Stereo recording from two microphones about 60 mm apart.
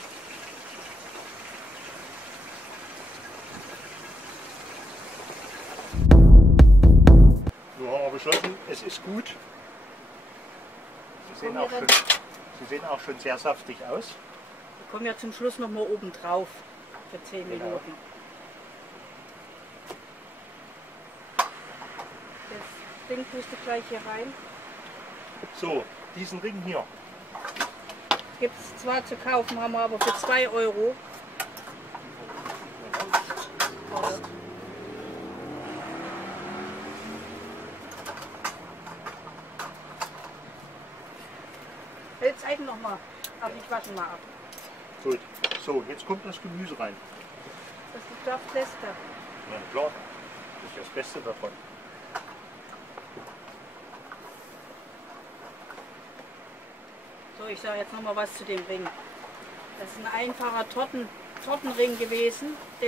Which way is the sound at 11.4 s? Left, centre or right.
Right.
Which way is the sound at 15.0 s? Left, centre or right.
Left.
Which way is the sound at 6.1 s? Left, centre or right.
Centre.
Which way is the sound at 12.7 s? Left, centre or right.
Right.